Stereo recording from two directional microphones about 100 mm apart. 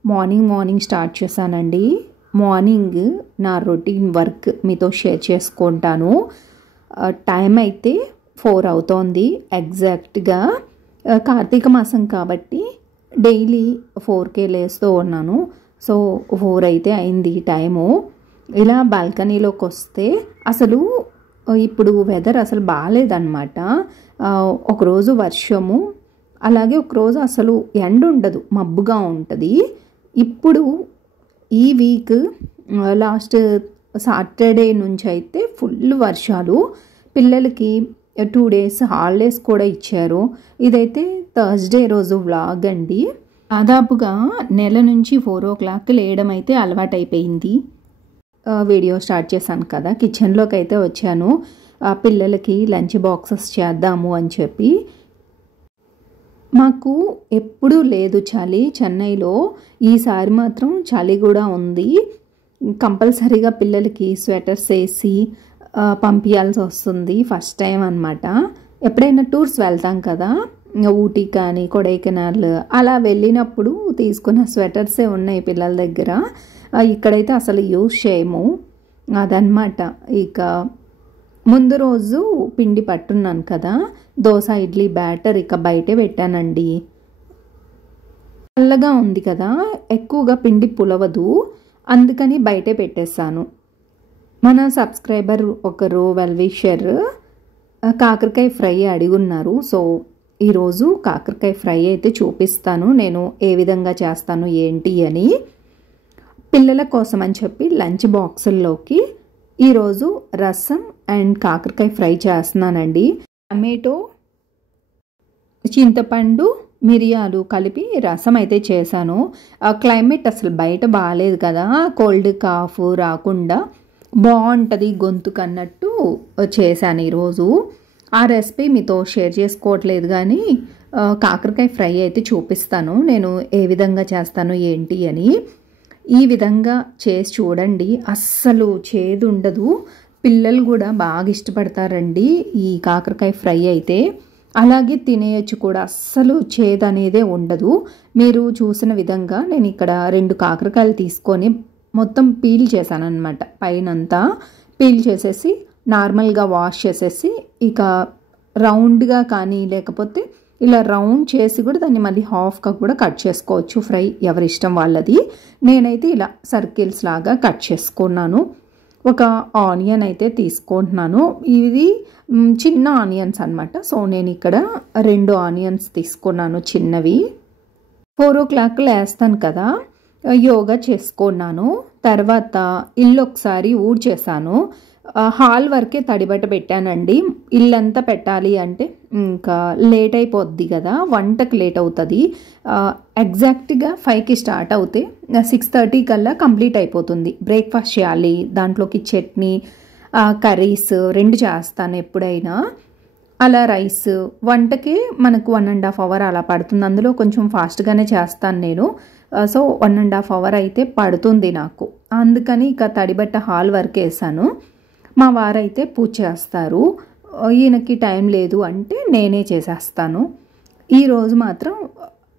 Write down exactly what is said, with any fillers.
Morning morning start చేశానండి. Morning నా routine work మీతో షేర్ చేసుకుంటాను. టైం అయితే ఫోర్ అవుతోంది ఎగ్జాక్ట్గా. కార్తీక మాసం కాబట్టి డైలీ ఫోర్కే లేస్తూ ఉన్నాను. సో ఫోర్ అయితే అయింది టైము. ఇలా బాల్కనీలోకి వస్తే అసలు ఇప్పుడు వెదర్ అసలు బాగాలేదన్నమాట. ఒకరోజు వర్షము, అలాగే ఒకరోజు అసలు ఎండ ఉండదు, మబ్బుగా ఉంటుంది. ఇప్పుడు ఈ వీక్ లాస్ట్ సాటర్డే నుంచి అయితే ఫుల్ వర్షాలు. పిల్లలకి టూ డేస్ హాలిడేస్ కూడా ఇచ్చారు. ఇదైతే థర్స్డే రోజు వ్లాగ్ అండి. దాదాపుగా నెల నుంచి ఫోర్ ఓ క్లాక్ లేయడం అయితే అలవాటైపోయింది. వీడియో స్టార్ట్ చేశాను కదా, కిచెన్లోకి అయితే వచ్చాను. పిల్లలకి లంచ్ బాక్సెస్ చేద్దాము అని చెప్పి. మాకు ఎప్పుడూ లేదు చలి చెన్నైలో, ఈసారి మాత్రం చలి కూడా ఉంది. కంపల్సరీగా పిల్లలకి స్వెటర్స్ వేసి పంపించాల్సి వస్తుంది. ఫస్ట్ టైం అన్నమాట. ఎప్పుడైనా టూర్స్ వెళ్తాం కదా, ఊటీ కానీ కొడైకెనాల్ అలా వెళ్ళినప్పుడు తీసుకున్న స్వెటర్సే ఉన్నాయి పిల్లల దగ్గర. ఇక్కడైతే అసలు యూజ్ చేయము అదనమాట. ఇక ముందు రోజు పిండి పట్టున్నాను కదా, దోశ ఇడ్లీ బ్యాటర్ ఇక బయటే పెట్టానండి. చల్లగా ఉంది కదా, ఎక్కువగా పిండి పులవదు, అందుకని బయటే పెట్టేశాను. మన సబ్స్క్రైబర్ ఒకరు వెల్విషర్ కాకరకాయ ఫ్రై అడిగున్నారు. సో ఈరోజు కాకరకాయ ఫ్రై అయితే చూపిస్తాను నేను ఏ విధంగా చేస్తాను ఏంటి అని. పిల్లల కోసం అని చెప్పి లంచ్ బాక్సుల్లోకి ఈరోజు రసం అండ్ కాకరకాయ ఫ్రై చేస్తున్నానండి. టమాటో, చింతపండు, మిరియాలు కలిపి రసం అయితే చేశాను. క్లైమేట్ అసలు బయట బాగాలేదు కదా, కోల్డ్ కాఫ్ రాకుండా బాగుంటుంది గొంతుకు అన్నట్టు చేశాను ఈరోజు. ఆ రెసిపీ మీతో షేర్ చేసుకోవట్లేదు కానీ కాకరకాయ ఫ్రై అయితే చూపిస్తాను నేను ఏ విధంగా చేస్తాను ఏంటి అని. ఈ విధంగా చేసి చూడండి, అస్సలు చేదు ఉండదు. పిల్లలు కూడా బాగా ఇష్టపడతారండి ఈ కాకరకాయ ఫ్రై అయితే. అలాగే తినేయచ్చు కూడా, అస్సలు చేదు అనేదే ఉండదు. మీరు చూసిన విధంగా నేను ఇక్కడ రెండు కాకరకాయలు తీసుకొని మొత్తం పీల్ చేశాను అనమాట. పైనంతా పీల్ చేసేసి నార్మల్గా వాష్ చేసేసి ఇక రౌండ్గా కానీ లేకపోతే ఇలా రౌండ్ చేసి కూడా దాన్ని మళ్ళీ హాఫ్గా కూడా కట్ చేసుకోవచ్చు. ఫ్రై ఎవరి ఇష్టం వాళ్ళది. నేనైతే ఇలా సర్కిల్స్ లాగా కట్ చేసుకున్నాను. ఒక ఆనియన్ అయితే తీసుకుంటున్నాను. ఇది చిన్న ఆనియన్స్ అనమాట. సో నేను ఇక్కడ రెండు ఆనియన్స్ తీసుకున్నాను చిన్నవి. ఫోర్ ఓ క్లాక్ లేస్తాను కదా, యోగా చేసుకున్నాను. తర్వాత ఇల్లు ఒకసారి ఊడ్చేసాను. హాల్ వరకే తడిబట్ట పెట్టానండి. ఇల్లంతా పెట్టాలి అంటే ఇంకా లేట్ అయిపోద్ది కదా, వంటకు లేట్ అవుతుంది. ఎగ్జాక్ట్గా ఫైవ్కి స్టార్ట్ అవుతే సిక్స్ థర్టీ కల్లా కంప్లీట్ అయిపోతుంది. బ్రేక్ఫాస్ట్ చేయాలి, దాంట్లోకి చట్నీ, కర్రీస్ రెండు చేస్తాను ఎప్పుడైనా. అలా రైస్ వంటకి మనకు వన్ అండ్ హాఫ్ అవర్ అలా పడుతుంది. అందులో కొంచెం ఫాస్ట్గానే చేస్తాను నేను. So one and half hour అయితే పడుతుంది నాకు. అందుకని ఇక తడిబట్ట హాల్ వరకు వేసాను. మా వారైతే పూజ చేస్తారు. ఈయనకి టైం లేదు అంటే నేనే చేసేస్తాను. ఈరోజు మాత్రం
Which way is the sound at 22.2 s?
35° right (ahead or behind).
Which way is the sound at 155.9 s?
40° right (ahead or behind).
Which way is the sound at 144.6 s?
45° right (ahead or behind).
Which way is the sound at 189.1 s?
30° right (ahead or behind).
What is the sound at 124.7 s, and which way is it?
A woman's voice, 50° right (ahead or behind).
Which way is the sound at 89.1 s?
45° right (ahead or behind).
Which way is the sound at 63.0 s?
40° right (ahead or behind).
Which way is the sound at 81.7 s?
35° right (ahead or behind).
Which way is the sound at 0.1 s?
35° right (ahead or behind).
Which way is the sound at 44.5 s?
50° right (ahead or behind).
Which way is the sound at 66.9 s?
40° right (ahead or behind).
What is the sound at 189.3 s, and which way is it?
Speech, 50° right (ahead or behind).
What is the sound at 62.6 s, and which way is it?
A woman's voice, 25° right (ahead or behind).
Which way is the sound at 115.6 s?
50° right (ahead or behind).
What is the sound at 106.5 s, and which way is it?
A woman's voice, 35° right (ahead or behind).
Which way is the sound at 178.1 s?
40° right (ahead or behind).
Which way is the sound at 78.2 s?
25° right (ahead or behind).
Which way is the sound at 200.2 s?
35° right (ahead or behind).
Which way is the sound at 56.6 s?
45° right (ahead or behind).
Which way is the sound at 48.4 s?
40° right (ahead or behind).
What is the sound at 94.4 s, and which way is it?
A woman's voice, 40° right (ahead or behind).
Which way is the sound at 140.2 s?
40° right (ahead or behind).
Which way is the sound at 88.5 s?
40° right (ahead or behind).